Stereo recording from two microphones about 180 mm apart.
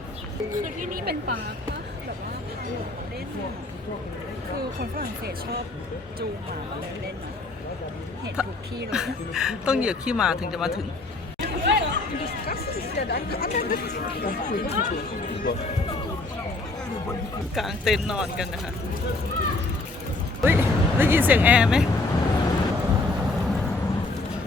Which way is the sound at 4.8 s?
55° right (ahead or behind).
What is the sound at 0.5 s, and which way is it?
Speech, 45° right (ahead or behind).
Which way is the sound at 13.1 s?
55° left (ahead or behind).